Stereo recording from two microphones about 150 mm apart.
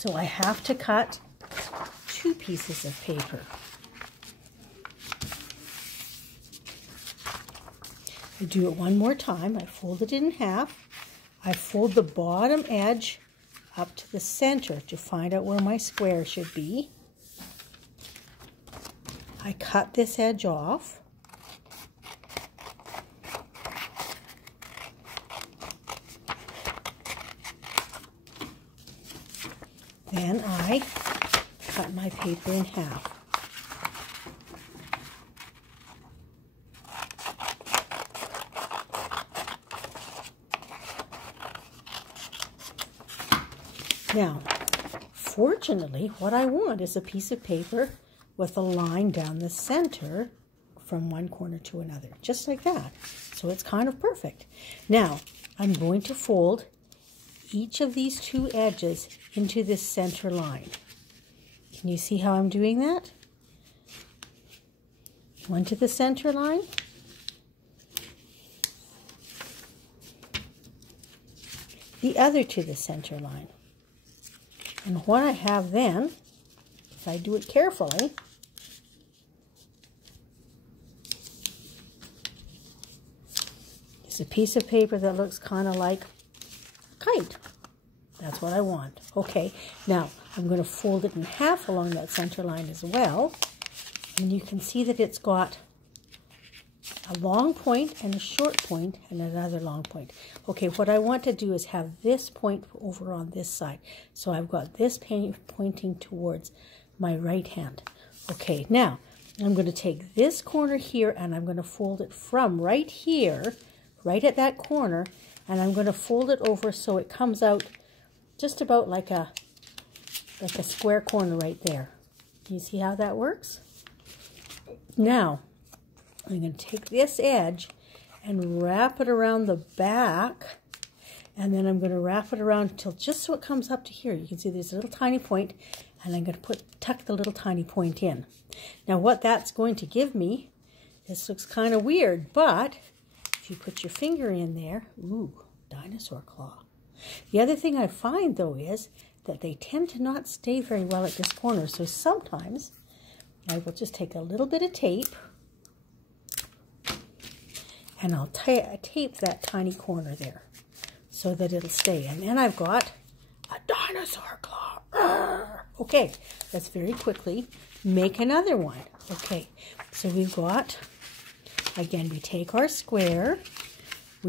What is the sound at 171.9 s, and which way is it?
Speech, 45° left (ahead or behind).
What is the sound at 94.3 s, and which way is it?
Speech, 40° left (ahead or behind).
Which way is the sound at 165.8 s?
40° left (ahead or behind).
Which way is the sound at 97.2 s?
40° left (ahead or behind).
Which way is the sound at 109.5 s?
40° left (ahead or behind).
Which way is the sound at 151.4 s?
40° left (ahead or behind).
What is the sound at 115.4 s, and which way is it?
Speech, 35° left (ahead or behind).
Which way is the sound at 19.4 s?
50° left (ahead or behind).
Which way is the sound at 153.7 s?
40° left (ahead or behind).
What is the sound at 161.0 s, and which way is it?
Speech, 40° left (ahead or behind).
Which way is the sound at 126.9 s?
40° left (ahead or behind).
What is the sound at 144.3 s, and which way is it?
A woman's voice, 40° left (ahead or behind).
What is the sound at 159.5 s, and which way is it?
Speech, 30° left (ahead or behind).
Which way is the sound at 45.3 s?
40° left (ahead or behind).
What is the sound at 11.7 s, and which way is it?
Speech, 50° left (ahead or behind).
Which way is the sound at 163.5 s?
40° left (ahead or behind).